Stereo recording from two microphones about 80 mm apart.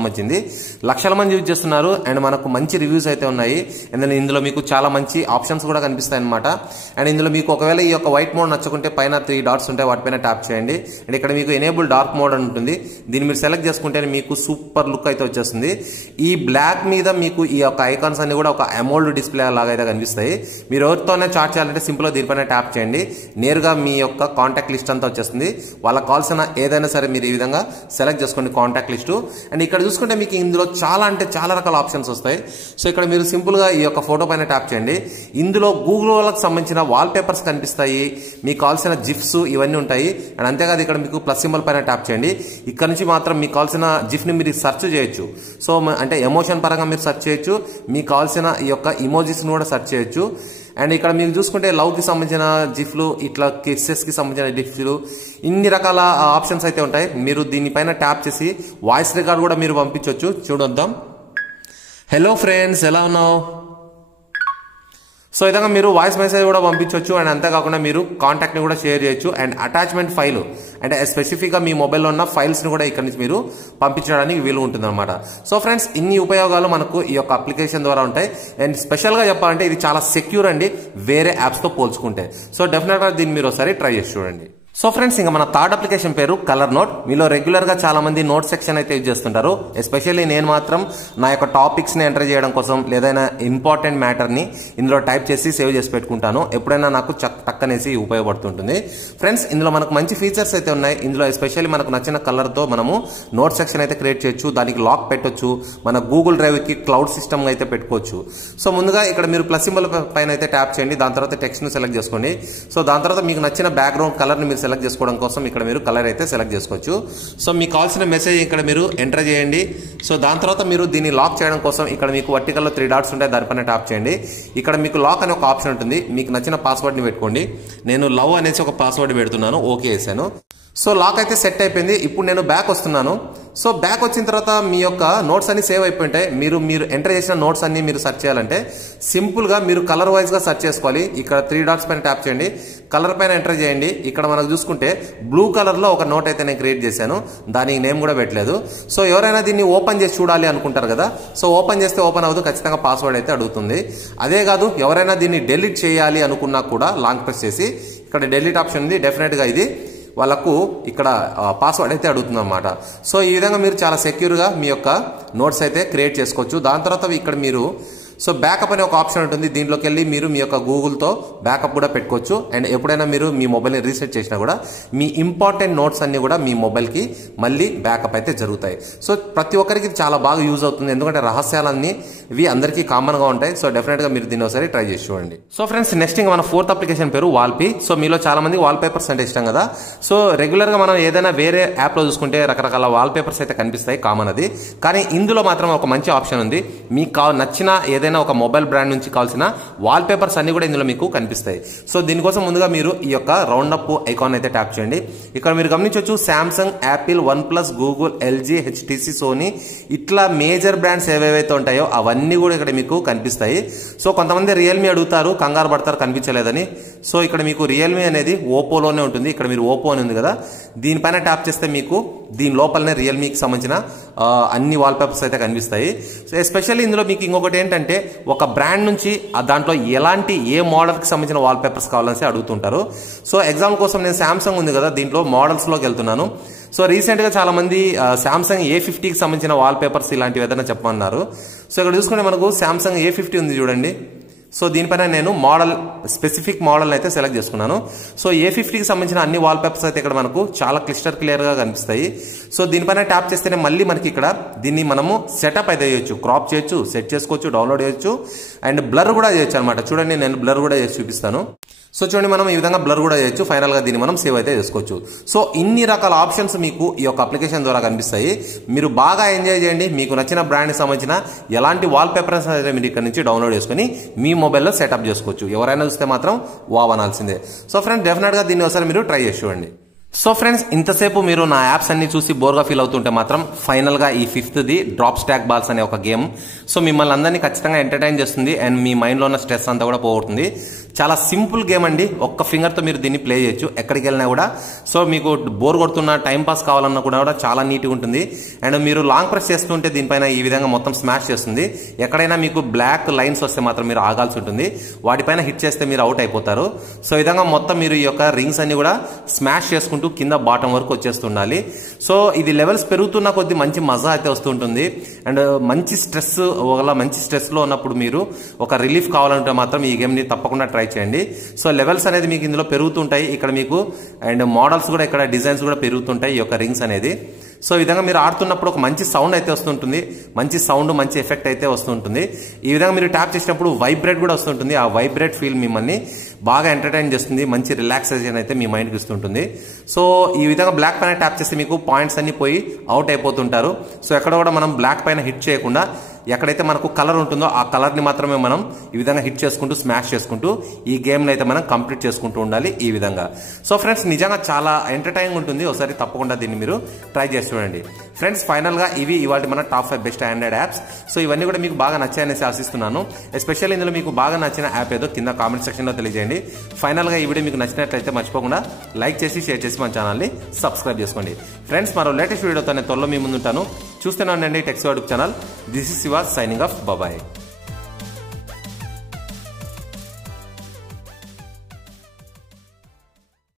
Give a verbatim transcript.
వచ్చింది లక్షల మంది యూజ్ చేస్తున్నారు అండ్ మనకు మంచి రివ్యూస్ అయితే ఉన్నాయి అండ్ ఇందులో మీకు చాలా మంచి ఆప్షన్స్ కూడా కనిపిస్తాయి అన్నమాట అండ్ ఇందులో మీకు ఒకవేళ ఈ యొక్క వైట్ మోడ్ నచ్చకుంటే పైన త్రీ డాట్స్ ఉంటాయి వాటిపైన ట్యాప్ చేయండి అండ్ ఇక్కడ మీకు ఎనేబుల్ డార్క్ మోడ్ అని ఉంటుంది దీన్ని మీరు సెలెక్ట్ చేసుకుంటే మీకు సూపర్ లుక్ అయితే వచ్చేస్తుంది ఈ బ్లాక్ మీద మీకు ఈ యొక్క ఐకాన్స్ అన్ని కూడా ఒక అమోల్డ్ డిస్ప్లే లాగా అయితే కనిపిస్తాయి మీరు ఎవరితోనే చాట్ చేయాలంటే సింపుల్ గా దీనిపైన ట్యాప్ చేయండి నేరుగా మీ యొక్క కాంటాక్ట్ లిస్ట్ అంతా వచ్చేస్తుంది వాళ్ళకి కావాల్సిన ఏదైనా సరే మీరు ఈ విధంగా సెలెక్ట్ చేసుకోండి కాంటాక్ట్ లిస్ట్ అండ్ ఇక్కడ చూసుకుంటే మీకు ఇందులో చాలా అంటే చాలా రకాల ఆప్షన్స్ వస్తాయి సో ఇక్కడ మీరు సింపుల్ గా ఈ యొక్క ఫోటో పైన ట్యాప్ చేయండి ఇందులో గూగుల్ వాళ్ళకి సంబంధించిన వాల్ పేపర్స్ కనిపిస్తాయి మీకు కావాల్సిన జిఫ్స్ ఇవన్నీ ఉంటాయి అండ్ అంతేకాదు ఇక్కడ మీకు ప్లస్ సింబల్ పైన ట్యాప్ చేయండి ఇక్కడ నుంచి మాత్రం మీకు కావాల్సిన జిఫ్ ని మీరు సెర్చ్ చేయొచ్చు సో అంటే ఎమోషన్ పరంగా మీరు సెర్చ్ చేయొచ్చు మీకు కావాల్సిన ఈ యొక్క ఇమోజీస్ ని కూడా సెర్చ్ చేయొచ్చు అండ్ ఇక్కడ మీరు చూసుకుంటే లవ్ కి సంబంధించిన జిఫ్లు ఇట్లా కిస్సెస్ కి సంబంధించిన జిఫ్లు ఇన్ని రకాల ఆప్షన్స్ అయితే ఉంటాయి మీరు దీనిపైన ట్యాప్ చేసి వాయిస్ రికార్డ్ కూడా మీరు పంపించవచ్చు చూడొద్దాం హలో ఫ్రెండ్స్ ఎలా ఉన్నావు సో ఇదంగా మీరు వాయిస్ మెసేజ్ కూడా పంపించవచ్చు అండ్ అంతేకాకుండా మీరు కాంటాక్ట్ ని కూడా షేర్ చేయొచ్చు అండ్ అటాచ్మెంట్ ఫైల్ అంటే స్పెసిఫిక్ గా మీ మొబైల్లో ఉన్న ఫైల్స్ ని కూడా ఇక్కడ నుంచి మీరు పంపించడానికి వీలు ఉంటుంది అనమాట సో ఫ్రెండ్స్ ఇన్ని ఉపయోగాలు మనకు ఈ యొక్క అప్లికేషన్ ద్వారా ఉంటాయి అండ్ స్పెషల్ గా చెప్పాలంటే ఇది చాలా సెక్యూర్ అండి వేరే యాప్స్ తో పోల్చుకుంటే సో డెఫినెట్ గా దీన్ని మీరు ఒకసారి ట్రై చేసి చూడండి సో ఫ్రెండ్స్ ఇంకా మన థర్డ్ అప్లికేషన్ పేరు కలర్ నోట్ మీలో రెగ్యులర్ గా చాలా మంది నోట్ సెక్షన్ అయితే యూజ్ చేస్తుంటారు ఎస్పెషల్లీ నేను మాత్రం నా యొక్క టాపిక్స్ ని ఎంటర్ చేయడం కోసం లేదైనా ఇంపార్టెంట్ మ్యాటర్ ని ఇందులో టైప్ చేసి సేవ్ చేసి పెట్టుకుంటాను ఎప్పుడైనా నాకు టక్కనేసి ఉపయోగపడుతుంటుంది ఫ్రెండ్స్ ఇందులో మనకు మంచి ఫీచర్స్ అయితే ఉన్నాయి ఇందులో ఎస్పెషల్లీ మనకు నచ్చిన కలర్ తో మనము నోట్ సెక్షన్ అయితే క్రియేట్ చేయొచ్చు దానికి లాక్ పెట్టొచ్చు మన గూగుల్ డ్రైవ్ కి క్లౌడ్ సిస్టమ్ అయితే పెట్టుకోవచ్చు సో ముందుగా ఇక్కడ మీరు ప్లస్ సింబల్ పైన అయితే ట్యాప్ చేయండి దాని తర్వాత టెక్స్ట్ ను సెలెక్ట్ చేసుకోండి సో దాని తర్వాత మీకు నచ్చిన బ్యాక్గ్రౌండ్ కలర్ ని మీరు సెలెక్ట్ చేసుకోవడం కోసం ఇక్కడ మీరు కలర్ అయితే సెలెక్ట్ చేసుకోవచ్చు సో మీకు కావాల్సిన మెసేజ్ ఇక్కడ మీరు ఎంటర్ చేయండి సో దాని తర్వాత మీరు దీన్ని లాక్ చేయడం కోసం ఇక్కడ మీకు వర్టికల్ లో త్రీ డాట్స్ ఉంటాయి దానిపైన ట్యాప్ చేయండి ఇక్కడ మీకు లాక్ అనే ఒక ఆప్షన్ ఉంటుంది మీకు నచ్చిన పాస్వర్డ్ ని పెట్టుకోండి నేను లవ్ అనేసి ఒక పాస్వర్డ్ పెడుతున్నాను ఓకే వేసాను సో లాక్ అయితే సెట్ అయిపోయింది ఇప్పుడు నేను బ్యాక్ వస్తున్నాను సో బ్యాక్ వచ్చిన తర్వాత మీ యొక్క నోట్స్ అన్ని సేవ్ అయిపోయి ఉంటాయి మీరు మీరు ఎంటర్ చేసిన నోట్స్ అన్ని మీరు సెర్చ్ చేయాలంటే సింపుల్ గా మీరు కలర్ వైజ్ గా సెర్చ్ చేసుకోవాలి ఇక్కడ త్రీ డాట్స్ పైన ట్యాప్ చేయండి కలర్ పైన ఎంటర్ చేయండి ఇక్కడ మనకు చూసుకుంటే బ్లూ కలర్ లో ఒక నోట్ అయితే నేను క్రియేట్ చేశాను దానికి నేమ్ కూడా పెట్టలేదు సో ఎవరైనా దీన్ని ఓపెన్ చేసి చూడాలి అనుకుంటారు కదా సో ఓపెన్ చేస్తే ఓపెన్ అవ్వదు ఖచ్చితంగా పాస్వర్డ్ అయితే అడుగుతుంది అదే కాదు ఎవరైనా దీన్ని డెలీట్ చేయాలి అనుకున్నా కూడా లాంగ్ ప్రెస్ చేసి ఇక్కడ డెలీట్ ఆప్షన్ ఉంది డెఫినెట్ గా ఇది వాళ్ళకు ఇక్కడ పాస్వర్డ్ అయితే అడుగుతుంది అనమాట సో ఈ విధంగా మీరు చాలా సెక్యూర్ గా మీ యొక్క నోట్స్ అయితే క్రియేట్ చేసుకోవచ్చు దాని తర్వాత ఇక్కడ మీరు సో బ్యాకప్ అనే ఒక ఆప్షన్ ఉంటుంది దీంట్లోకి వెళ్ళి మీరు మీ యొక్క గూగుల్తో బ్యాకప్ కూడా పెట్టుకోవచ్చు అండ్ ఎప్పుడైనా మీరు మీ మొబైల్ని రీసెట్ చేసినా కూడా మీ ఇంపార్టెంట్ నోట్స్ అన్ని కూడా మీ మొబైల్కి మళ్ళీ బ్యాకప్ అయితే జరుగుతాయి సో ప్రతి ఒక్కరికి చాలా బాగా యూజ్ అవుతుంది ఎందుకంటే రహస్యాలన్నీ ఇవి అందరికీ కామన్గా ఉంటాయి సో డెఫినెట్గా మీరు దీన్ని ఒకసారి ట్రై చేసి చూడండి సో ఫ్రెండ్స్ నెక్స్ట్ ఇంకా మన ఫోర్త్ అప్లికేషన్ పేరు వాల్పీ సో మీలో చాలా మంది వాల్ పేపర్స్ అంటే ఇష్టం కదా సో రెగ్యులర్గా మనం ఏదైనా వేరే యాప్లో చూసుకుంటే రకరకాల వాల్ పేపర్స్ అయితే కనిపిస్తాయి కామన్ అది కానీ ఇందులో మాత్రం ఒక మంచి ఆప్షన్ ఉంది మీకు నచ్చిన ఏదైనా ఒక మొబైల్ బ్రాండ్ నుంచి కావాల్సిన వాల్ పేపర్స్ అన్ని కూడా ఇందులో మీకు కనిపిస్తాయి సో దీనికోసం ముందుగా మీరు ఈ యొక్క రౌండ్ అప్ ఐకాన్ అయితే ట్యాప్ చేయండి. ఇక్కడ మీరు గమనించవచ్చు Samsung, Apple, one plus, Google, LG, HTC, Sony ఇట్లా మేజర్ బ్రాండ్స్ ఏవేవైతే ఉంటాయో అవన్నీ కూడా ఇక్కడ మీకు కనిపిస్తాయి. సో కొంతమంది రియల్మీ అడుగుతారు, కంగారు పడతారు కనిపించలేదని. సో ఇక్కడ మీకు రియల్మీ అనేది ఓపోలోనే ఉంటుంది. ఇక్కడ మీరు ఓపో అని ఉంది కదా, దీనిపైన ట్యాప్ చేస్తే మీకు దీని లోపలనే రియల్మీకి సంబంధించిన అన్ని వాల్పేపర్స్ అయితే కనిపిస్తాయి. సో ఎస్పెషల్లీ ఇందులో మీకు ఇంకొకటి ఏంటంటే ఒక బ్రాండ్ నుంచి దాంట్లో ఎలాంటి ఏ మోడల్కి సంబంధించిన వాల్పేపర్స్ కావాలని అడుగుతుంటారు. సో ఎగ్జాంపుల్ కోసం నేను శాంసంగ్ ఉంది కదా, దీంట్లో మోడల్స్లోకి వెళ్తున్నాను. సో రీసెంట్గా చాలా మంది శాంసంగ్ ఏ ఫిఫ్టీకి సంబంధించిన వాల్పేపర్స్ ఇలాంటివి ఏదైనా చెప్పమన్నారు. సో ఇక్కడ చూసుకుంటే మనకు శాంసంగ్ ఏ ఫిఫ్టీ ఉంది చూడండి. సో దీనిపైన నేను మోడల్ స్పెసిఫిక్ మోడల్ అయితే సెలెక్ట్ చేసుకున్నాను. సో ఏ ఫిఫ్టీకి సంబంధించిన అన్ని వాల్పేపర్స్ అయితే ఇక్కడ మనకు చాలా క్లిస్టర్ క్లియర్గా కనిపిస్తాయి. సో దీనిపైన ట్యాప్ చేస్తేనే మళ్ళీ మనకి ఇక్కడ దీన్ని మనము సెటప్ అయితే చేయొచ్చు, క్రాప్ చేయొచ్చు, సెట్ చేసుకోవచ్చు, డౌన్లోడ్ చేయొచ్చు అండ్ బ్లర్ కూడా చేయొచ్చు అనమాట. చూడండి నేను బ్లర్ కూడా చేసి చూపిస్తాను. సో చూడండి మనం ఈ విధంగా బ్లర్ కూడా చేయొచ్చు. ఫైనల్ గా దీన్ని మనం సేవ్ అయితే చేసుకోవచ్చు. సో ఇన్ని రకాల ఆప్షన్స్ మీకు ఈ యొక్క అప్లికేషన్ ద్వారా కనిపిస్తాయి. మీరు బాగా ఎంజాయ్ చేయండి. మీకు నచ్చిన బ్రాండ్కి సంబంధించిన ఎలాంటి వాల్ పేపర్స్ అయితే మీరు ఇక్కడ నుంచి డౌన్లోడ్ చేసుకుని మీ మొబైల్లో సెటప్ చేసుకోవచ్చు. ఎవరైనా చూస్తే మాత్రం వావ్ అనాల్సిందే. సో ఫ్రెండ్స్ డెఫినెట్ గా దీన్ని ఒకసారి మీరు ట్రై చేసి చూడండి. సో ఫ్రెండ్స్ ఇంతసేపు మీరు నా యాప్స్ అన్ని చూసి బోర్గా ఫీల్ అవుతుంటే మాత్రం ఫైనల్ గా ఈ fifth the drop stock balls అనే ఒక గేమ్ సో మిమ్మల్ని అందరినీ ఖచ్చితంగా ఎంటర్టైన్ చేస్తుంది అండ్ మీ మైండ్ లో ఉన్న స్ట్రెస్ అంతా కూడా పోగొడుతుంది. చాలా సింపుల్ గేమ్ అండి. ఒక్క ఫింగర్ తో మీరు దీన్ని ప్లే చేయొచ్చు ఎక్కడికి వెళ్ళినా కూడా. సో మీకు బోర్ కొడుతున్న టైం పాస్ కావాలన్నా కూడా చాలా నీట్గా ఉంటుంది. అండ్ మీరు లాంగ్ ప్రెస్ చేస్తుంటే దీనిపైన ఈ విధంగా మొత్తం స్మాష్ చేస్తుంది. ఎక్కడైనా మీకు బ్లాక్ లైన్స్ వస్తే మాత్రం మీరు ఆగాల్సి ఉంటుంది. వాటిపైన హిట్ చేస్తే మీరు అవుట్ అయిపోతారు. సో ఈ విధంగా మొత్తం మీరు ఈ యొక్క రింగ్స్ అన్ని కూడా స్మాష్ చేసుకుంటూ కింద బాటం వరకు వచ్చేస్తుండాలి. సో ఇది లెవెల్స్ పెరుగుతున్న కొద్ది మంచి మజా అయితే వస్తుంటుంది. అండ్ మంచి స్ట్రెస్ ఒకలా మంచి స్ట్రెస్ లో ఉన్నప్పుడు మీరు ఒక రిలీఫ్ కావాలంటే మాత్రం ఈ గేమ్ ని తప్పకుండా ట్రై చేయండి. సో లెవెల్స్ అనేది మీకు ఇందులో పెరుగుతుంటాయి. ఇక్కడ మీకు అండ్ మోడల్స్ కూడా ఇక్కడ డిజైన్స్ కూడా పెరుగుతుంటాయి ఈ యొక్క రింగ్స్ అనేది. సో ఈ విధంగా మీరు ఆడుతున్నప్పుడు ఒక మంచి సౌండ్ అయితే వస్తుంటుంది. మంచి సౌండ్ మంచి ఎఫెక్ట్ అయితే వస్తుంటుంది. ఈ విధంగా మీరు ట్యాప్ చేసినప్పుడు వైబ్రేట్ కూడా వస్తుంటుంది. ఆ వైబ్రేట్ ఫీల్ మిమ్మల్ని బాగా ఎంటర్టైన్ చేస్తుంది. మంచి రిలాక్సేషన్ అయితే మీ మైండ్కి ఇస్తుంటుంది. సో ఈ విధంగా బ్లాక్ పైన ట్యాప్ చేస్తే మీకు పాయింట్స్ అన్ని పోయి అవుట్ అయిపోతుంటారు. సో ఎక్కడ కూడా మనం బ్లాక్ పైన హిట్ చేయకుండా ఎక్కడైతే మనకు కలర్ ఉంటుందో ఆ కలర్ని మాత్రమే మనం ఈ విధంగా హిట్ చేసుకుంటూ స్మాష్ చేసుకుంటూ ఈ గేమ్ని అయితే మనం కంప్లీట్ చేసుకుంటూ ఉండాలి ఈ విధంగా. సో ఫ్రెండ్స్ నిజంగా చాలా ఎంటర్టైనింగ్ ఉంటుంది. ఒకసారి తప్పకుండా దీన్ని మీరు ట్రై చేసి చూడండి. ఫ్రెండ్స్ ఫైనల్ గా ఇవి ఇవాళ మన top five best Android apps. So ఇవన్నీ కూడా మీకు బాగా నచ్చాయనేసి ఆశిస్తున్నాను. ఎస్పెషల్లీ ఇందులో మీకు బాగా నచ్చిన యాప్ ఏదో కింద కామెంట్ సెక్షన్ లో తెలియజేయండి. ఫైనల్ గా ఈ వీడియో మీకు నచ్చినట్లయితే మర్చిపోకుండా లైక్ చేసి షేర్ చేసి మన ఛానల్ని సబ్స్క్రైబ్ చేసుకోండి. ఫ్రెండ్స్ మరో లేటెస్ట్ వీడియోతో నేను త్వరలో మీ ముందుంటాను. చూస్తూనే ఉండండి tax YouTube channel. This is Shiva signing off. Bye.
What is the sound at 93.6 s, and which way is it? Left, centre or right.
A woman's voice, right.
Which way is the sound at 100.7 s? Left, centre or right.
Right.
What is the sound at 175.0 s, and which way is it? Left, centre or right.
A man's voice, right.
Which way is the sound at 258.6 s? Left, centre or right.
Right.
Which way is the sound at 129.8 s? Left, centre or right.
Right.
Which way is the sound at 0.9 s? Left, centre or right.
Right.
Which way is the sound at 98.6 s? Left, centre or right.
Right.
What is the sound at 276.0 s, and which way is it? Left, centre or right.
A man's voice, right.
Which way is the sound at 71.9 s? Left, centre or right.
Right.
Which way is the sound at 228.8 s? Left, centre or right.
Centre.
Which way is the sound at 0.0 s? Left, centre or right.
Right.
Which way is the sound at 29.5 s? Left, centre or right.
Right.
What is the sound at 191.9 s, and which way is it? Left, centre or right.
A man's voice, centre.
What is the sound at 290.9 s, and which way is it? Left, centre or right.
A man's voice, right.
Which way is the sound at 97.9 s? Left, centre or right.
Centre.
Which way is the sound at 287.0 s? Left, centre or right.
Centre.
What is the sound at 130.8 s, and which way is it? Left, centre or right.
A man's voice, right.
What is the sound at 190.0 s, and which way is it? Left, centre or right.
A man's voice, right.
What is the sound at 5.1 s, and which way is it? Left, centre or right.
Speech, right.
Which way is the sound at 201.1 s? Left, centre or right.
Right.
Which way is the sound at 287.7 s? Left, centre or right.
Centre.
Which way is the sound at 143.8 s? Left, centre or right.
Right.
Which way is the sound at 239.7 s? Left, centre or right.
Right.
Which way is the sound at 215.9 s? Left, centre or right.
Right.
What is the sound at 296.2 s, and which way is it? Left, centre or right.
A man's voice, right.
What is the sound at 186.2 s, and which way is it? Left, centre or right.
Speech, centre.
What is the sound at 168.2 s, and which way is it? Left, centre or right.
A man's voice, right.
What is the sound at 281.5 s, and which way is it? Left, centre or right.
A man's voice, right.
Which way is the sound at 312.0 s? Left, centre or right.
Right.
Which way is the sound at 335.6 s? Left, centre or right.
Right.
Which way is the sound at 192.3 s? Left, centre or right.
Right.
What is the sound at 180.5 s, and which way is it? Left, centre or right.
A man's voice, right.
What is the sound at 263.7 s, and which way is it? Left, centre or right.
A man's voice, right.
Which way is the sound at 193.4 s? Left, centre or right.
Right.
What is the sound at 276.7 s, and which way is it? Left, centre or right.
A man's voice, right.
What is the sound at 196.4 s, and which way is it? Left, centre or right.
A man's voice, right.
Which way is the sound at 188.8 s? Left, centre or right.
Right.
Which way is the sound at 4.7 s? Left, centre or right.
Right.